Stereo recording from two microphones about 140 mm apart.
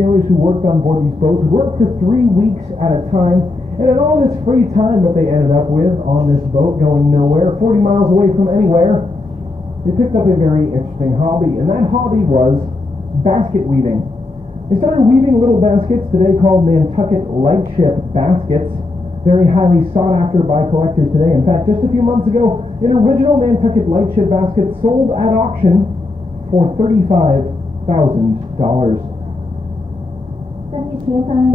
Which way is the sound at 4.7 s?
45° right (ahead or behind).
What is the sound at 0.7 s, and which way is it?
Speech, 45° right (ahead or behind).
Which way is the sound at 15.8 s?
45° right (ahead or behind).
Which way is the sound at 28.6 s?
45° right (ahead or behind).